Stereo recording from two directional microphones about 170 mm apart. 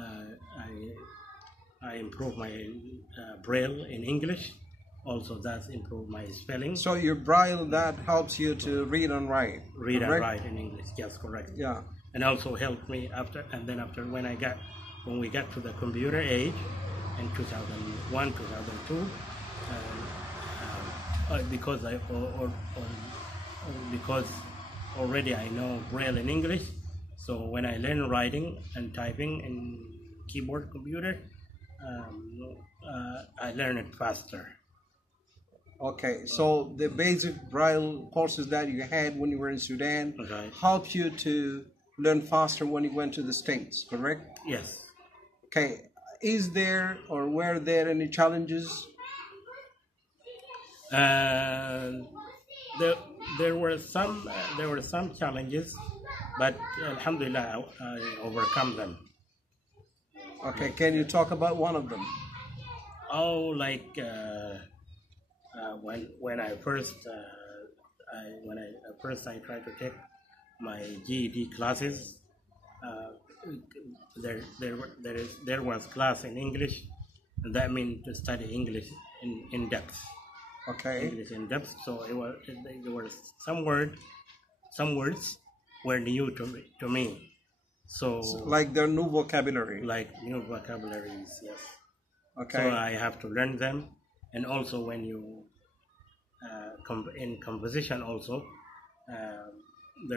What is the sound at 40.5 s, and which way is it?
Speech, 15° right (ahead or behind).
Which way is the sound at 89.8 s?
10° left (ahead or behind).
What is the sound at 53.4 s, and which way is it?
Speech, 10° left (ahead or behind).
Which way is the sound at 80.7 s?
15° right (ahead or behind).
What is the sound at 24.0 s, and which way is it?
Speech, 10° left (ahead or behind).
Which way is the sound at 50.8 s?
10° left (ahead or behind).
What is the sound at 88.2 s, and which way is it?
Speech, 15° right (ahead or behind).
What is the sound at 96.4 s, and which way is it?
Speech, 10° left (ahead or behind).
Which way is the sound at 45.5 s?
15° right (ahead or behind).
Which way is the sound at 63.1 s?
5° left (ahead or behind).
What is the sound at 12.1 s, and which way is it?
A man's voice, 10° left (ahead or behind).